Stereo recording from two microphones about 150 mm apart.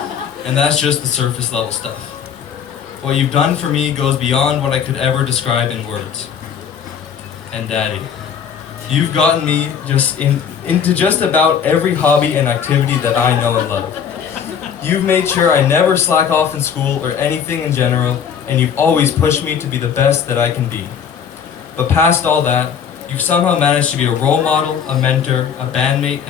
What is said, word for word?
And that's just the surface level stuff. What you've done for me goes beyond what I could ever describe in words. And Daddy, you've gotten me just in, into just about every hobby and activity that I know and love. You've made sure I never slack off in school or anything in general, and you've always pushed me to be the best that I can be. But past all that, you've somehow managed to be a role model, a mentor, a bandmate, and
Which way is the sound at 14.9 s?
15° left (ahead or behind).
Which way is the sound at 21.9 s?
15° left (ahead or behind).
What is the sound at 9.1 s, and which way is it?
Speech, 10° left (ahead or behind).